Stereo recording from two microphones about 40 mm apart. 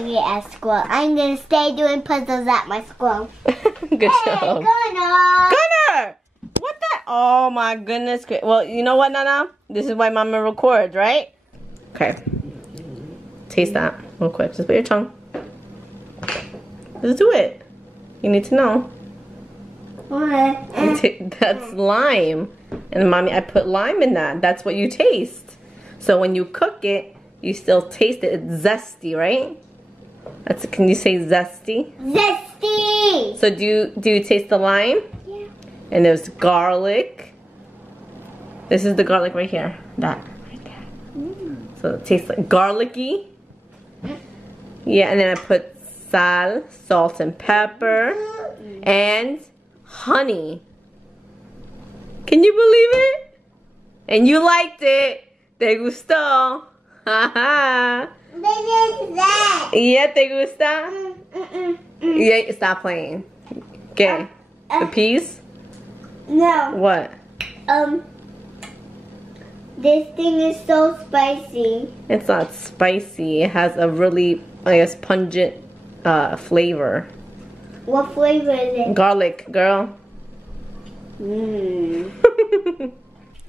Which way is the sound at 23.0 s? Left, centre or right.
Centre.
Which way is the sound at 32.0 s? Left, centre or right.
Centre.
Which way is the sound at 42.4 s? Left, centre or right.
Centre.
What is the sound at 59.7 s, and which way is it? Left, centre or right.
Speech, left.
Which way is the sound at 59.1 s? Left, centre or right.
Centre.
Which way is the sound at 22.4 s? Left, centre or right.
Centre.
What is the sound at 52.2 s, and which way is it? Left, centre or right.
A child's voice, centre.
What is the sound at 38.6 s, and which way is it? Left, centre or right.
Speech, centre.